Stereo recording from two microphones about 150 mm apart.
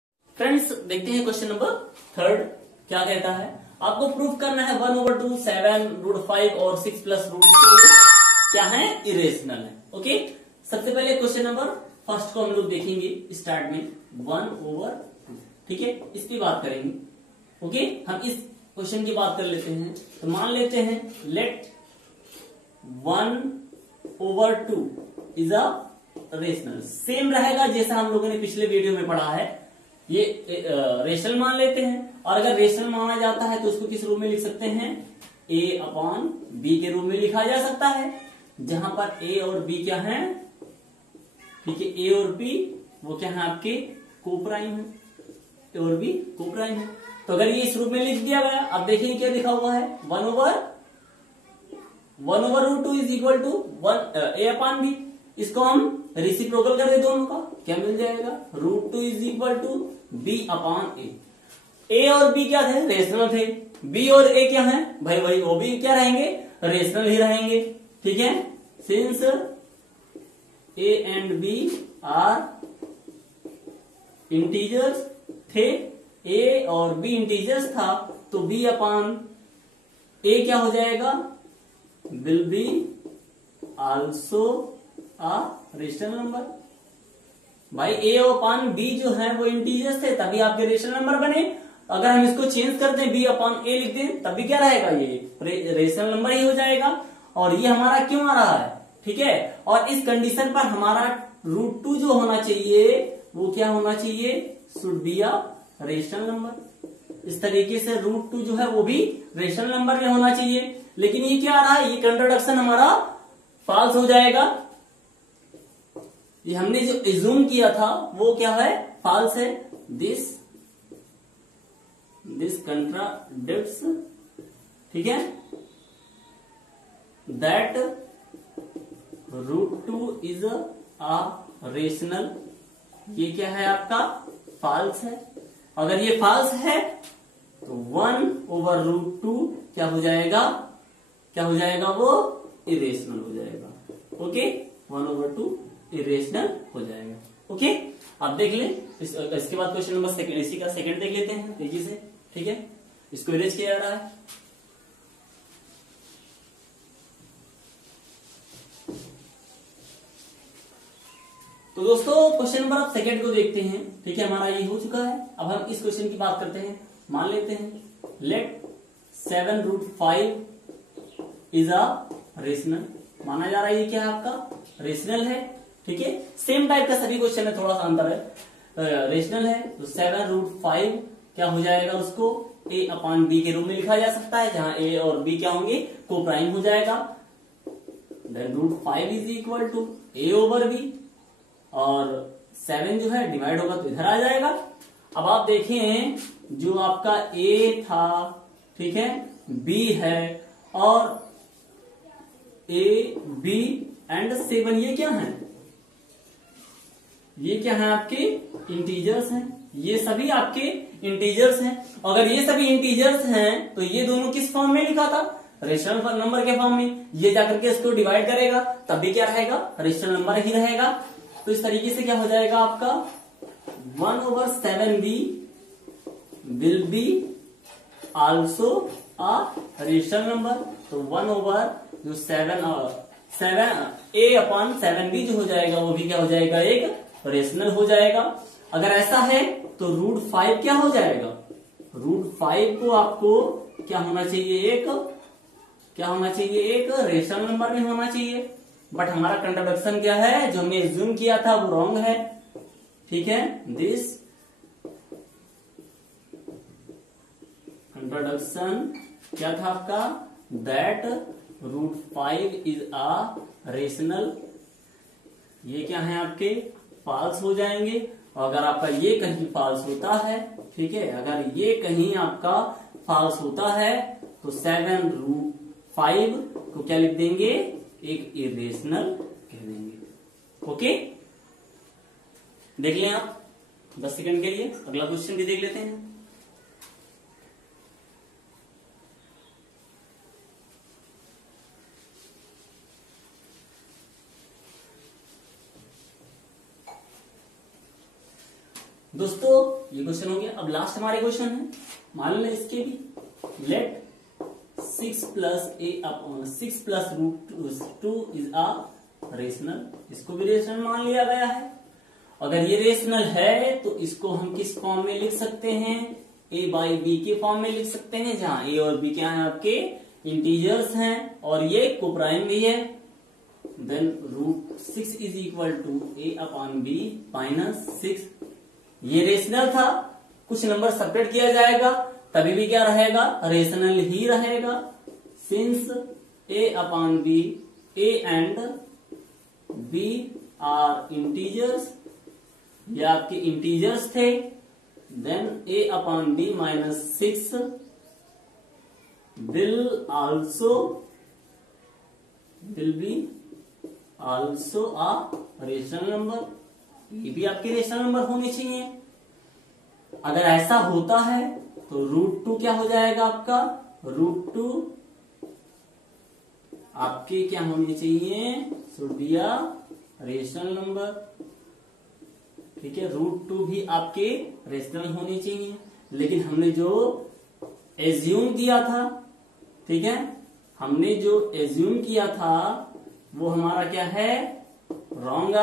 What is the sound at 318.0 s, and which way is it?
Speech, 25° right (ahead or behind).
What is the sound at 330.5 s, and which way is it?
Speech, 20° right (ahead or behind).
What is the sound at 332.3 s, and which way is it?
A woman's voice, 10° right (ahead or behind).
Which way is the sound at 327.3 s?
15° right (ahead or behind).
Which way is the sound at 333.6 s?
25° right (ahead or behind).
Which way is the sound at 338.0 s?
15° right (ahead or behind).